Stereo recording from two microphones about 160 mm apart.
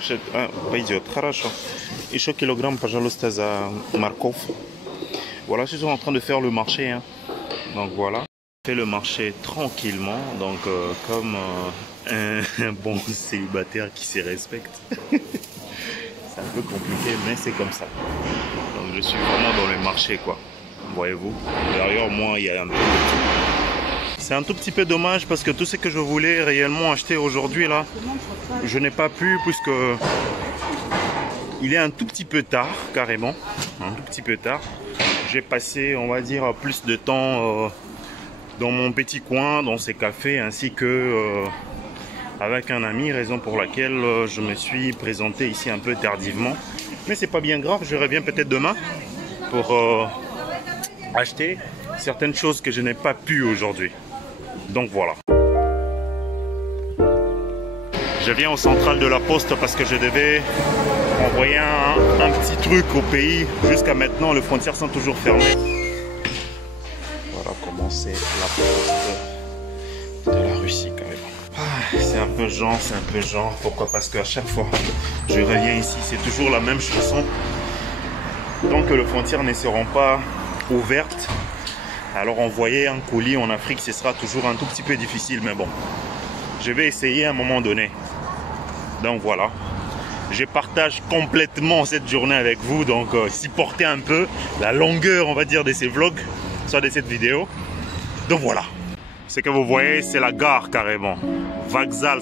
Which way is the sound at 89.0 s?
5° left (ahead or behind).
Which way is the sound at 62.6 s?
5° left (ahead or behind).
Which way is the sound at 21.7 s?
55° left (ahead or behind).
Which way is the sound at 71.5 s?
Centre (ahead or behind).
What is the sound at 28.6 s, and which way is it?
Speech, 20° left (ahead or behind).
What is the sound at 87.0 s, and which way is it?
Speech, 15° left (ahead or behind).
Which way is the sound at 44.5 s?
20° left (ahead or behind).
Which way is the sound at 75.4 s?
10° left (ahead or behind).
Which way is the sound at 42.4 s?
5° left (ahead or behind).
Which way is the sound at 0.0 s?
5° right (ahead or behind).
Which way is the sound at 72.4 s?
5° right (ahead or behind).